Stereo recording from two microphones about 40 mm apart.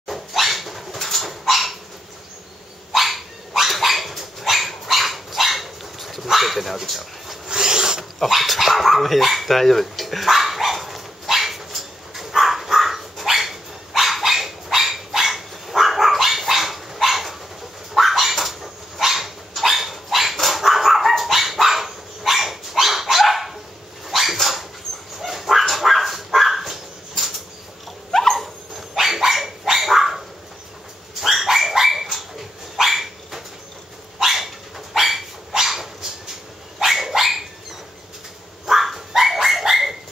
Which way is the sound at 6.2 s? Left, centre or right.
Centre.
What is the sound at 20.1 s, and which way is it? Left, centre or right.
Dog, centre.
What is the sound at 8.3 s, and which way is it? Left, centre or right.
Dog, centre.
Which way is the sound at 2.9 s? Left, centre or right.
Centre.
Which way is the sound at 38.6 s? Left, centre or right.
Centre.